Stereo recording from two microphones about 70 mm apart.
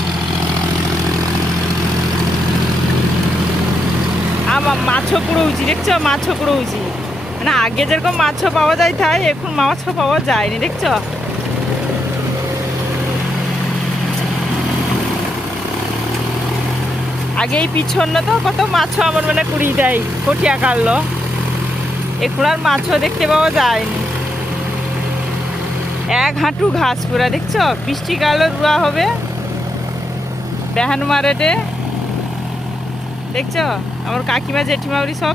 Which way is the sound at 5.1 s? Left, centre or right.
Centre.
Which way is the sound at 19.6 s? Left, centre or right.
Right.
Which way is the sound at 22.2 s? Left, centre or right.
Centre.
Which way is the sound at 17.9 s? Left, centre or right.
Centre.